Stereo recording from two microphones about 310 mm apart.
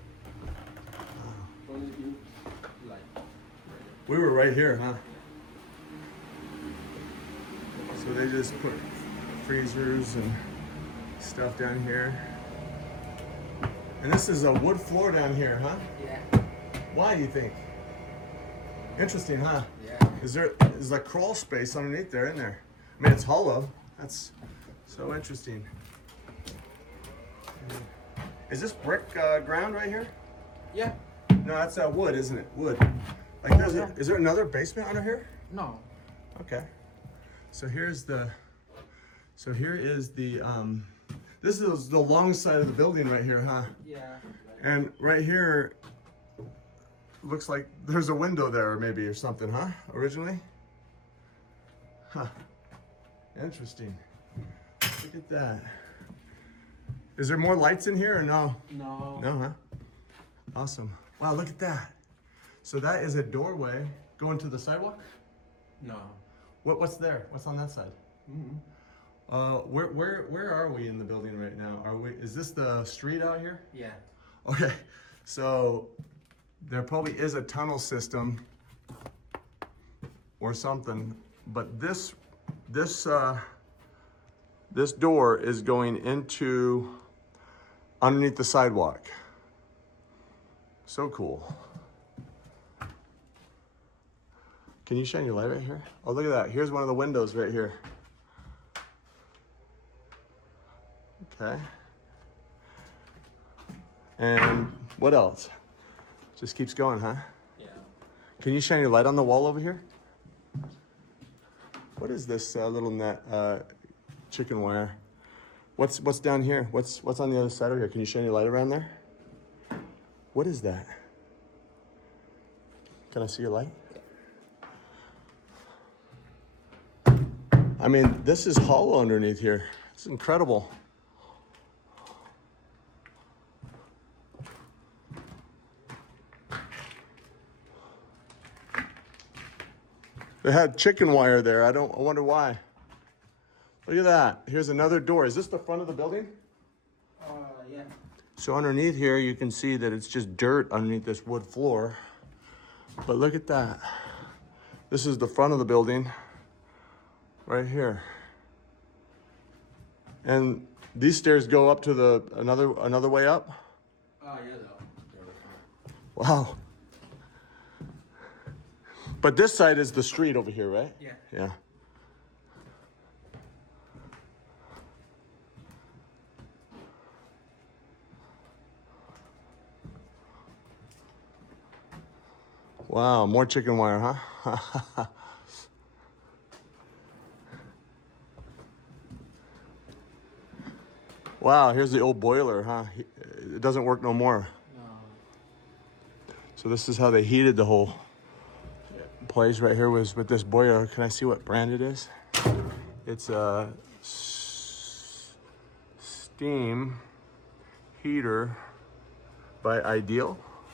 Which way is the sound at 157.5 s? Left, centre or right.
Centre.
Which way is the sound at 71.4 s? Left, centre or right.
Left.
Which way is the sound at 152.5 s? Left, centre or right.
Centre.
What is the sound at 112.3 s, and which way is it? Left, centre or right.
Speech, centre.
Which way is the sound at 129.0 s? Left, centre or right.
Centre.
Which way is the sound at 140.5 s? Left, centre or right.
Centre.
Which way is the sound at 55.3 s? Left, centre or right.
Left.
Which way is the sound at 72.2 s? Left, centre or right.
Centre.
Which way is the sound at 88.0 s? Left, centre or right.
Centre.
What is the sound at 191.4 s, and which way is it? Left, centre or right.
Speech, centre.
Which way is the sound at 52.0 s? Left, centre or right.
Centre.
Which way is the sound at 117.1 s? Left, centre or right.
Centre.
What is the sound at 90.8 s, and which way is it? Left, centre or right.
Speech, centre.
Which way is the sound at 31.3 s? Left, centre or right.
Centre.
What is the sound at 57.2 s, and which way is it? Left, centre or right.
A man's voice, centre.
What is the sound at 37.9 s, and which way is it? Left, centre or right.
Speech, centre.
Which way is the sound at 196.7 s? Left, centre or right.
Left.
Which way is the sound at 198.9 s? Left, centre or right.
Left.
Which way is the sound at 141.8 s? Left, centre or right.
Left.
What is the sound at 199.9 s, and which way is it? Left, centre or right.
Speech, centre.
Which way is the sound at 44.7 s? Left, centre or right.
Left.